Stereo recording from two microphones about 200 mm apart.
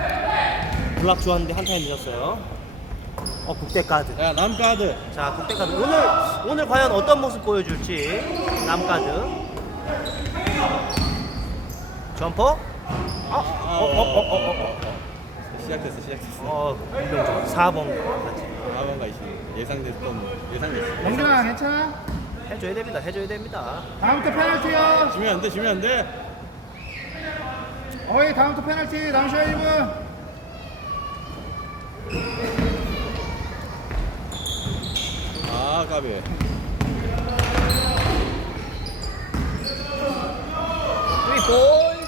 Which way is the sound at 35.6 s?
35° right (ahead or behind).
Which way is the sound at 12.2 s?
Centre (ahead or behind).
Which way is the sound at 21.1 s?
55° right (ahead or behind).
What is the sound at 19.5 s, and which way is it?
A man's voice, 35° right (ahead or behind).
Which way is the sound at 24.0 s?
55° right (ahead or behind).